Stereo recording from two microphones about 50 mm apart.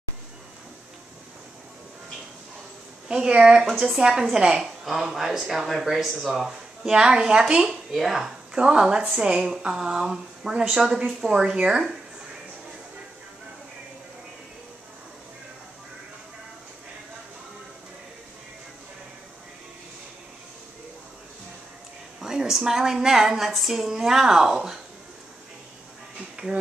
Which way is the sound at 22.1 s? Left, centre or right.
Centre.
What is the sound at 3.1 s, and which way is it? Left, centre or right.
A woman's voice, centre.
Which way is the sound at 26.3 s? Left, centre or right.
Centre.